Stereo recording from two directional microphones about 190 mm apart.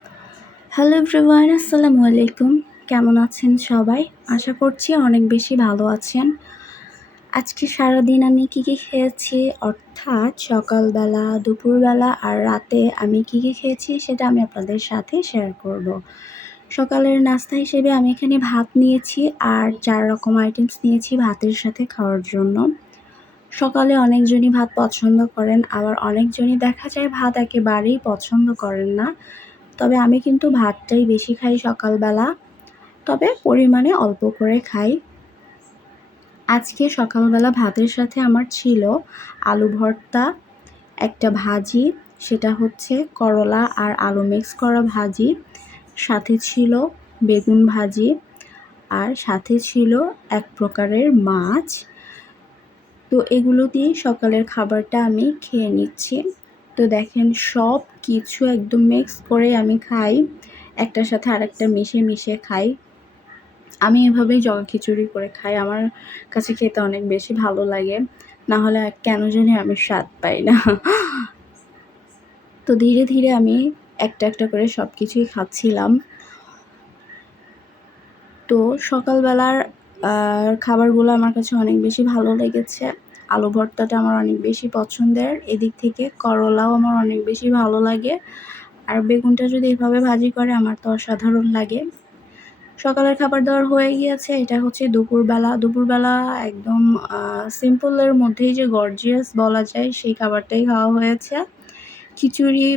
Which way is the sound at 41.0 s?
15° left (ahead or behind).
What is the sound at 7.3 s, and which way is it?
Speech, 15° left (ahead or behind).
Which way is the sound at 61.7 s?
15° left (ahead or behind).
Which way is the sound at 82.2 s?
15° left (ahead or behind).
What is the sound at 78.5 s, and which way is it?
Speech, 10° left (ahead or behind).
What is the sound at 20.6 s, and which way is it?
A woman's voice, 10° left (ahead or behind).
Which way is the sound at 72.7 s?
15° left (ahead or behind).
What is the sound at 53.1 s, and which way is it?
A woman's voice, 15° left (ahead or behind).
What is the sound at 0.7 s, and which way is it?
Speech, 10° left (ahead or behind).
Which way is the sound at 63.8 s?
15° left (ahead or behind).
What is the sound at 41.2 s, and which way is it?
A woman's voice, 15° left (ahead or behind).